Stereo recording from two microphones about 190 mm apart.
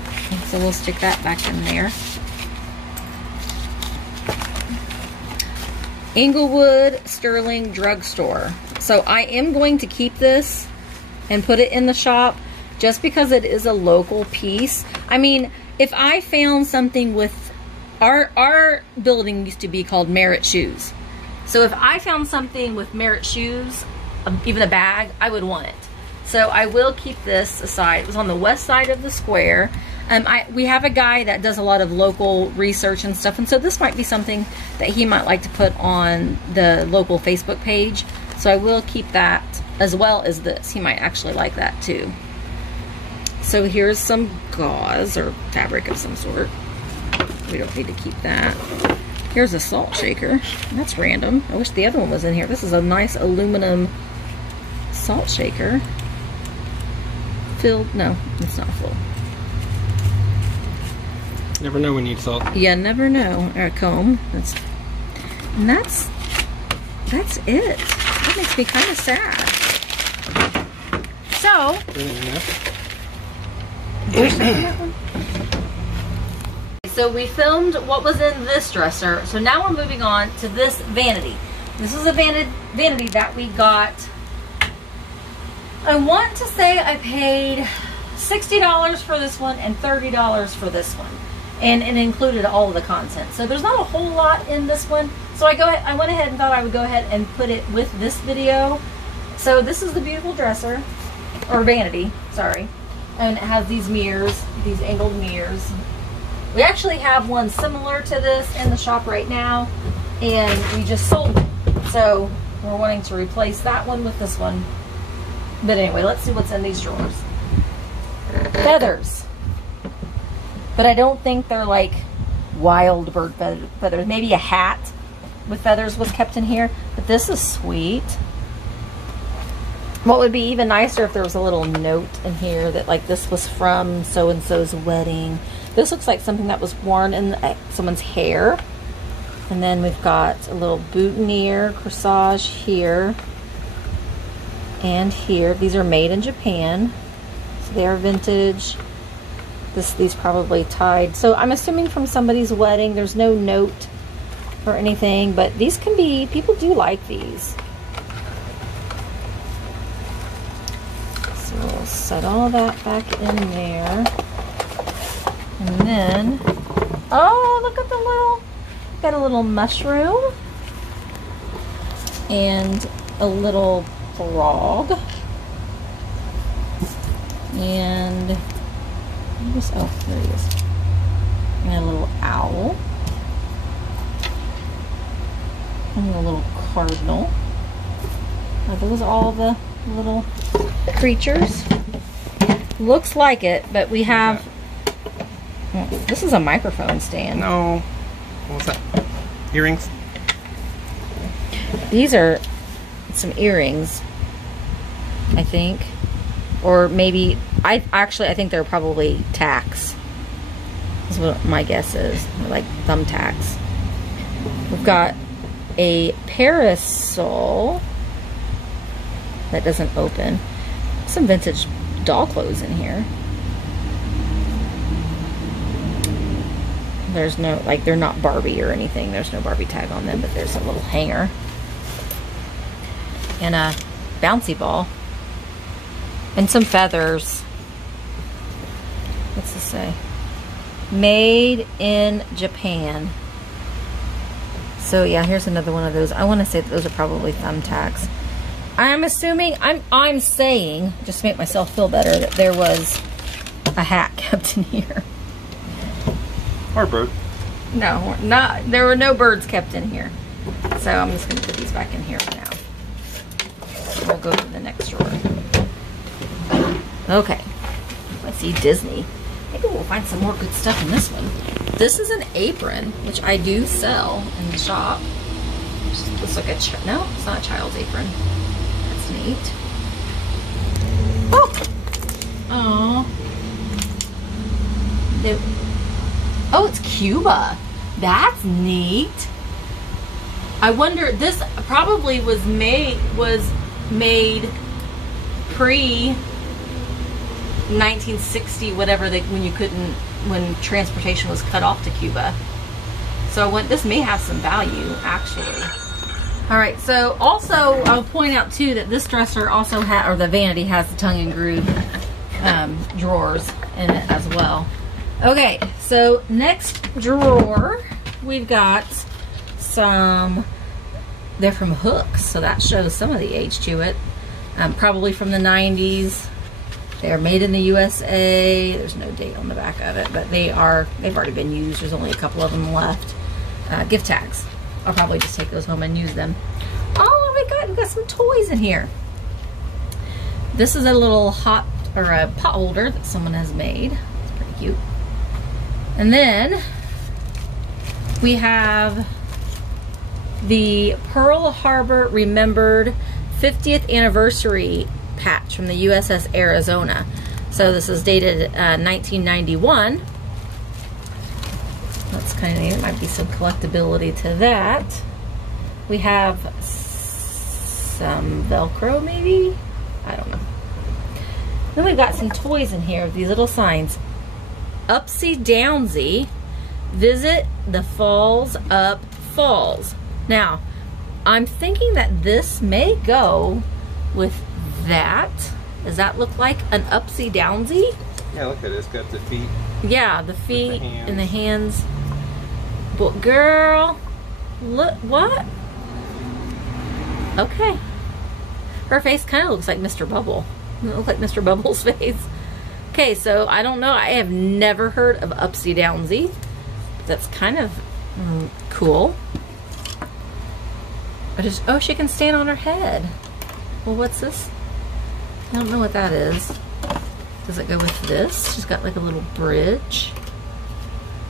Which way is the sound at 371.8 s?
35° right (ahead or behind).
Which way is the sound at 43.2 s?
60° left (ahead or behind).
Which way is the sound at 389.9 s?
70° right (ahead or behind).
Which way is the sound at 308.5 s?
40° right (ahead or behind).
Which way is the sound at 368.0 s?
45° right (ahead or behind).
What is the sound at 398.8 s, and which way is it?
A woman's voice, 65° right (ahead or behind).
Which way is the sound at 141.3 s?
25° right (ahead or behind).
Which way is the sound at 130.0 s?
10° right (ahead or behind).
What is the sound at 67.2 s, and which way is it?
Speech, 60° left (ahead or behind).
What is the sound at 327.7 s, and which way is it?
Speech, 50° right (ahead or behind).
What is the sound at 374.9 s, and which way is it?
Speech, 55° right (ahead or behind).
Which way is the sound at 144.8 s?
30° right (ahead or behind).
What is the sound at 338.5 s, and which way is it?
Speech, 60° right (ahead or behind).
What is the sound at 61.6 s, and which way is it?
Speech, centre (ahead or behind).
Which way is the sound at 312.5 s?
35° right (ahead or behind).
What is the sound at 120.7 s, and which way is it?
A woman's voice, 15° right (ahead or behind).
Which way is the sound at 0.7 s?
55° left (ahead or behind).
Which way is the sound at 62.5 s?
60° left (ahead or behind).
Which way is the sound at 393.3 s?
65° right (ahead or behind).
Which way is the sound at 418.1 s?
70° right (ahead or behind).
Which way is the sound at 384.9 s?
70° right (ahead or behind).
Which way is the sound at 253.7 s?
5° left (ahead or behind).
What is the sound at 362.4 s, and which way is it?
A woman's voice, 55° right (ahead or behind).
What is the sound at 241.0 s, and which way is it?
Speech, 5° right (ahead or behind).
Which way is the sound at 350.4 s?
45° right (ahead or behind).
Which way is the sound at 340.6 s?
60° right (ahead or behind).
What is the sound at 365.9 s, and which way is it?
A woman's voice, 50° right (ahead or behind).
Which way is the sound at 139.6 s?
25° right (ahead or behind).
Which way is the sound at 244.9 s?
10° right (ahead or behind).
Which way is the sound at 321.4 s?
50° right (ahead or behind).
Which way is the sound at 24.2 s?
25° left (ahead or behind).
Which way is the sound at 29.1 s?
60° left (ahead or behind).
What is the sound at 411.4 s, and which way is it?
A woman's voice, 60° right (ahead or behind).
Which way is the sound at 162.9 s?
30° right (ahead or behind).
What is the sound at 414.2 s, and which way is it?
Speech, 70° right (ahead or behind).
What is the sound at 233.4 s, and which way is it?
Speech, centre (ahead or behind).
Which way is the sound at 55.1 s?
60° left (ahead or behind).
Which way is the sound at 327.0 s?
45° right (ahead or behind).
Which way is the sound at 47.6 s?
60° left (ahead or behind).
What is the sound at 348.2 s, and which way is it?
Speech, 55° right (ahead or behind).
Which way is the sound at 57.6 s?
60° left (ahead or behind).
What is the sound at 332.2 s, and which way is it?
Speech, 45° right (ahead or behind).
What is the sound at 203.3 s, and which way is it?
Speech, 20° right (ahead or behind).